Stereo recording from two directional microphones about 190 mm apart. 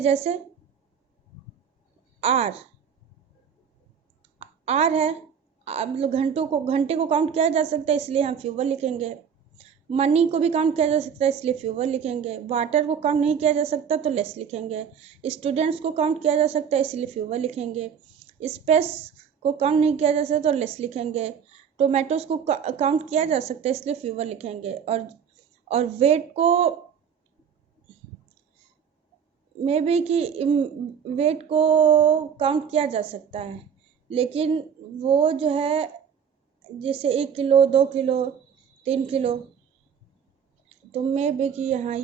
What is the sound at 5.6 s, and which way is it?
A woman's voice, 30° right (ahead or behind).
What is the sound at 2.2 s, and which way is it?
A woman's voice, 35° right (ahead or behind).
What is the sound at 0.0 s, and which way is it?
A woman's voice, 35° right (ahead or behind).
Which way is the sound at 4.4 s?
35° right (ahead or behind).